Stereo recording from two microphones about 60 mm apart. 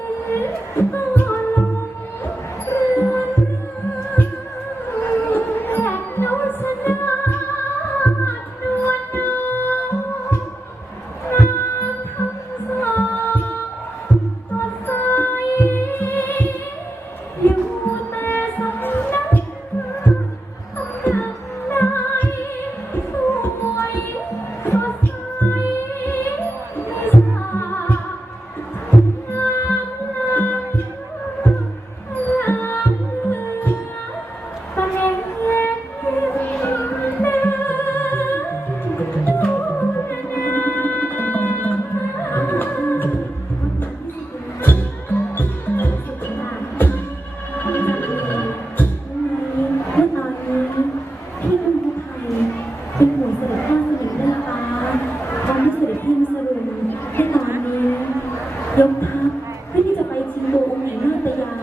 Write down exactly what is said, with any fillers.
ยกทัพเพื่อที่จะไปชิงตัวองค์หญิงนาตยา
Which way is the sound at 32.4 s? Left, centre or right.
Left.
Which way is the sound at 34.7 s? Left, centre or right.
Left.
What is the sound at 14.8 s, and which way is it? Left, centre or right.
Music, left.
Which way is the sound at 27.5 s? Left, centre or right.
Left.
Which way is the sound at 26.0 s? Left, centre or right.
Left.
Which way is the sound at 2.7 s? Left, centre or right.
Left.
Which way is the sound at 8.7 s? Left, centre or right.
Left.